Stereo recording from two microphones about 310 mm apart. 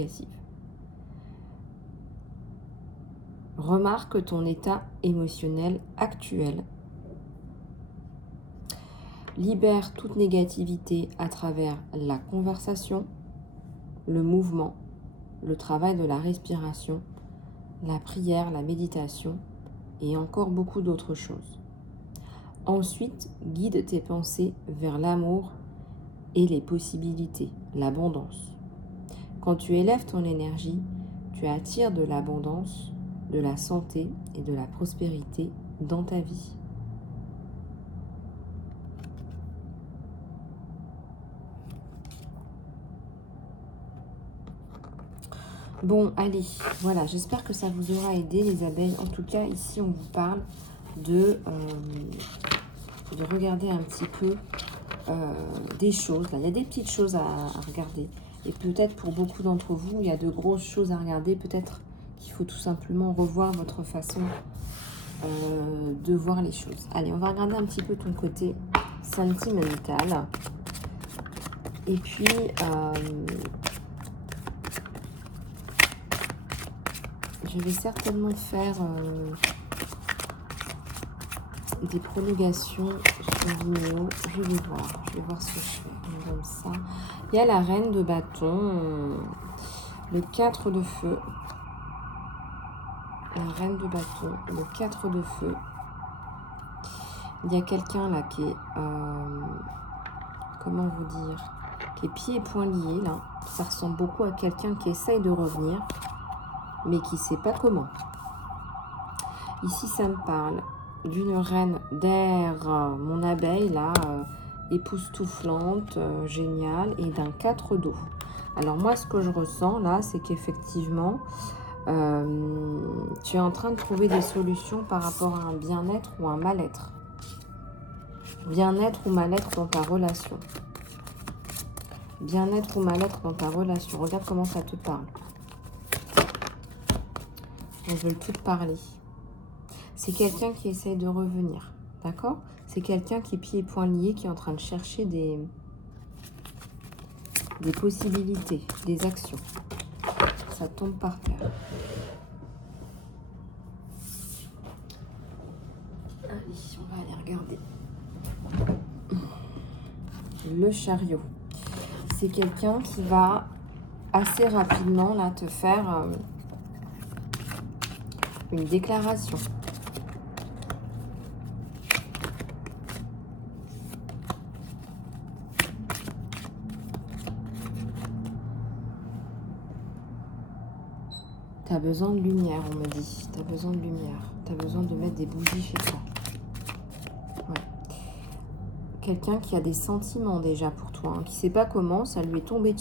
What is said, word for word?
Remarque ton état émotionnel actuel. Libère toute négativité à travers la conversation, le mouvement, le travail de la respiration, la prière, la méditation et encore beaucoup d'autres choses. Ensuite, guide tes pensées vers l'amour et les possibilités, l'abondance. Quand tu élèves ton énergie, tu attires de l'abondance, de la santé et de la prospérité dans ta vie. Bon, allez, voilà, j'espère que ça vous aura aidé les abeilles. En tout cas, ici, on vous parle de, euh, de regarder un petit peu euh, des choses. Là, il y a des petites choses à, à regarder. Et peut-être pour beaucoup d'entre vous, il y a de grosses choses à regarder. Peut-être qu'il faut tout simplement revoir votre façon euh, de voir les choses. Allez, on va regarder un petit peu ton côté sentimental. Et puis... Euh, je vais certainement faire euh, des prolongations sur Vimeo. Je vais voir. Je vais voir ce que je fais. Comme ça. Il y a la reine de bâton. Euh, le quatre de feu. La reine de bâton. Le quatre de feu. Il y a quelqu'un là qui est... Euh, comment vous dire, qui est pieds et poings liés là. Ça ressemble beaucoup à quelqu'un qui essaye de revenir, mais qui ne sait pas comment. Ici, ça me parle d'une reine d'air, euh, mon abeille, là, euh, époustouflante, euh, géniale, et d'un quatre d'eau. Alors moi, ce que je ressens, là, c'est qu'effectivement, euh, tu es en train de trouver des solutions par rapport à un bien-être ou un mal-être. Bien-être ou mal-être dans ta relation. Bien-être ou mal-être dans ta relation. Regarde comment ça te parle. Elles veulent toutes parler. C'est quelqu'un qui essaye de revenir. D'accord? C'est quelqu'un qui est pieds et poings liés, qui est en train de chercher des, des possibilités, des actions. Ça tombe par terre. Allez, on va aller regarder. Le chariot. C'est quelqu'un qui va assez rapidement là te faire... Euh, une déclaration. Tu as besoin de lumière, on me dit. Tu as besoin de lumière. Tu as besoin de mettre des bougies chez toi. Ouais. Quelqu'un qui a des sentiments déjà pour toi, hein, qui ne sait pas comment, ça lui est tombé dessus.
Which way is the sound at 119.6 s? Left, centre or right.
Centre.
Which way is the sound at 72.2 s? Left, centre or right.
Centre.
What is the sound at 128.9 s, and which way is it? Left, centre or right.
Speech, centre.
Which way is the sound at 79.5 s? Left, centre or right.
Centre.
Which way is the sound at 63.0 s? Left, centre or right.
Centre.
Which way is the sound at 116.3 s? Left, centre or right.
Centre.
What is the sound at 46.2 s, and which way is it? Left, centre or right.
Speech, centre.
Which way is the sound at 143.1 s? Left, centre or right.
Centre.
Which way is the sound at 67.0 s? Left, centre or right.
Right.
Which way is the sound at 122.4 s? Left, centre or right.
Right.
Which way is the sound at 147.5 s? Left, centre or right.
Centre.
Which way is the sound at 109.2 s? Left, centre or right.
Centre.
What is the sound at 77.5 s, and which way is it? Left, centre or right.
Speech, centre.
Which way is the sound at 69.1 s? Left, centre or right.
Centre.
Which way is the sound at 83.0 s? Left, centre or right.
Centre.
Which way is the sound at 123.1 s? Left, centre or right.
Centre.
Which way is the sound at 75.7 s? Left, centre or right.
Centre.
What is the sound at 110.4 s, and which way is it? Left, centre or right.
A woman's voice, right.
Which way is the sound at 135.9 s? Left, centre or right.
Centre.